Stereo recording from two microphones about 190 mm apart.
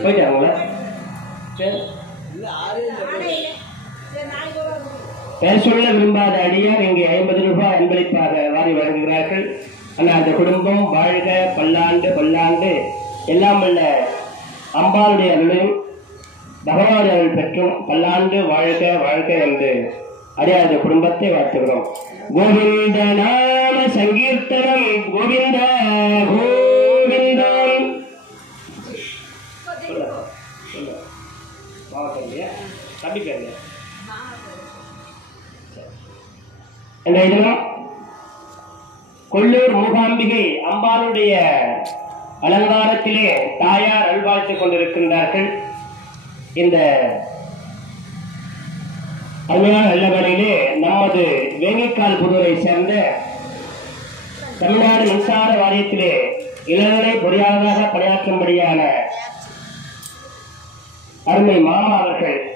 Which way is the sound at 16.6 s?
55° left (ahead or behind).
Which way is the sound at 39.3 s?
50° left (ahead or behind).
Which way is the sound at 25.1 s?
50° left (ahead or behind).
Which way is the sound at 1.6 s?
60° left (ahead or behind).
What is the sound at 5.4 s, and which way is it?
A man's voice, 60° left (ahead or behind).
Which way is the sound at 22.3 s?
50° left (ahead or behind).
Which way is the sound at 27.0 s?
50° left (ahead or behind).